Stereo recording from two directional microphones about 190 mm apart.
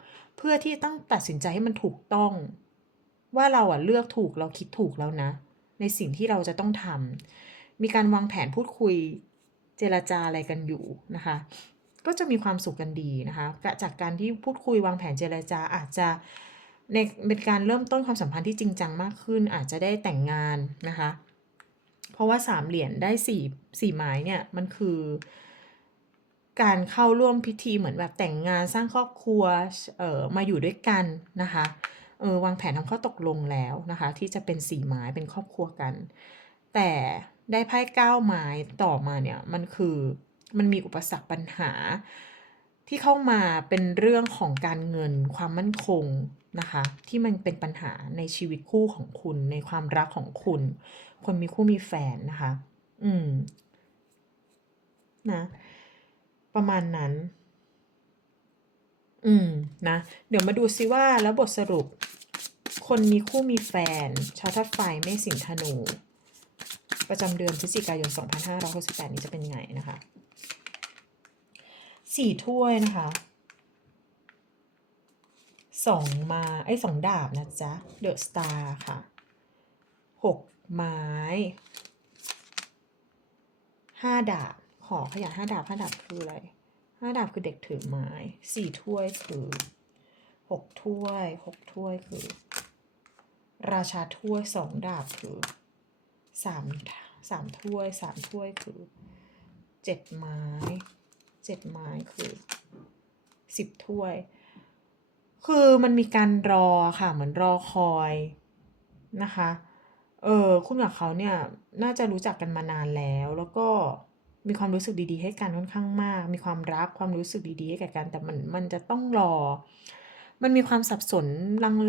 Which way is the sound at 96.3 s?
45° right (ahead or behind).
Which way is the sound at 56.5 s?
45° right (ahead or behind).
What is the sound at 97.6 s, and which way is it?
Speech, 30° right (ahead or behind).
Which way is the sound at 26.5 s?
50° right (ahead or behind).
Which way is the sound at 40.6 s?
45° right (ahead or behind).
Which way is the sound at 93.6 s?
45° right (ahead or behind).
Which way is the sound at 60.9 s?
45° right (ahead or behind).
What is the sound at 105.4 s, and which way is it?
A woman's voice, 45° right (ahead or behind).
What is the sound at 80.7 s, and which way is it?
Speech, 45° right (ahead or behind).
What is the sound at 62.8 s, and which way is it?
Speech, 40° right (ahead or behind).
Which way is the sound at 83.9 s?
45° right (ahead or behind).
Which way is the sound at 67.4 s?
25° right (ahead or behind).